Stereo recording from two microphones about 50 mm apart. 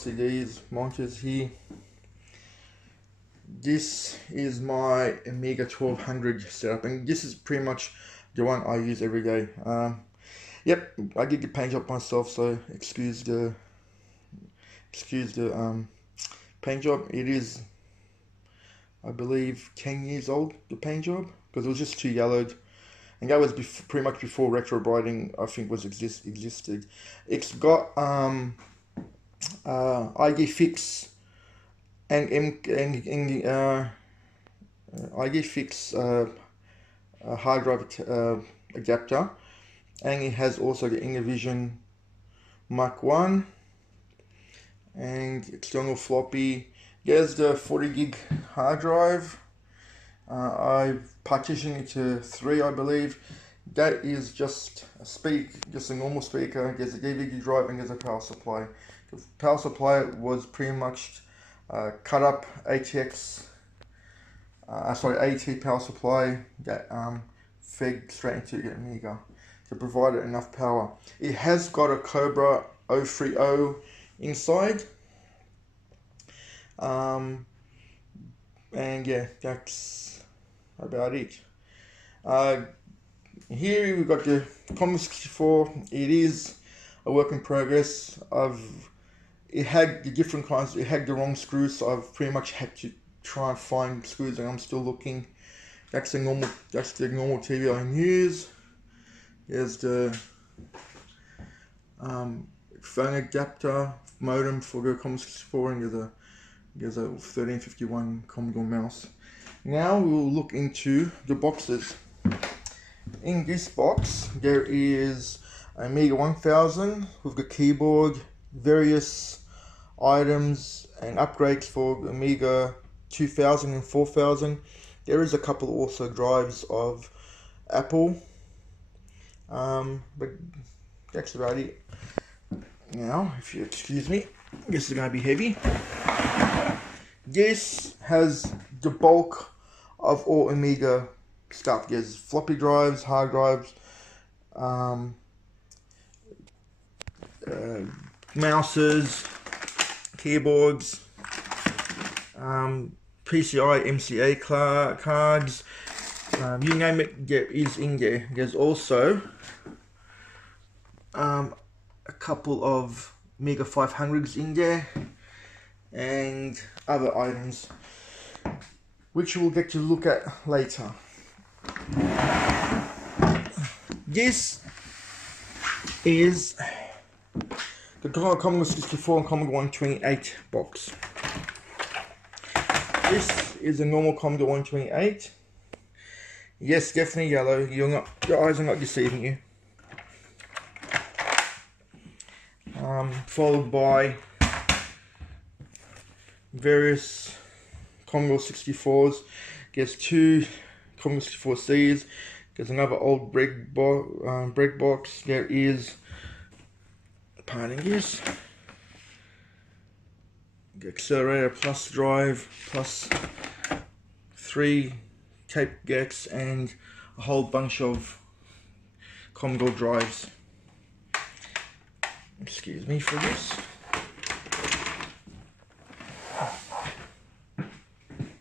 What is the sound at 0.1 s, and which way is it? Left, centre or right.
Speech, centre.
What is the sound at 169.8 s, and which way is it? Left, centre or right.
Speech, left.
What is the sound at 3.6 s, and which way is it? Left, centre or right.
Speech, centre.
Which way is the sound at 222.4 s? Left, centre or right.
Left.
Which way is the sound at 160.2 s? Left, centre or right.
Left.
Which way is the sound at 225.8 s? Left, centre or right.
Centre.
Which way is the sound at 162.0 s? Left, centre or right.
Centre.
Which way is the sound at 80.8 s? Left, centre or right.
Centre.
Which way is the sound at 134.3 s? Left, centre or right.
Centre.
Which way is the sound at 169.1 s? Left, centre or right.
Centre.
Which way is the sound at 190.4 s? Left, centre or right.
Centre.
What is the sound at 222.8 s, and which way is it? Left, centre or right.
Speech, centre.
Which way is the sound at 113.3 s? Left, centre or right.
Centre.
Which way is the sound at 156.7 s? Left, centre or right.
Centre.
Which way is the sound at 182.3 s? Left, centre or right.
Centre.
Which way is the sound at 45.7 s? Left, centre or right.
Centre.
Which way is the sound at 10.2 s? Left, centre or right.
Centre.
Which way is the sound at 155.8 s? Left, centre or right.
Centre.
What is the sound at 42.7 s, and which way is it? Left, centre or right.
Speech, centre.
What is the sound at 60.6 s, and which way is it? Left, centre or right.
Speech, centre.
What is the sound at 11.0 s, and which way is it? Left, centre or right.
Speech, centre.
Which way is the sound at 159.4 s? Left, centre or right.
Centre.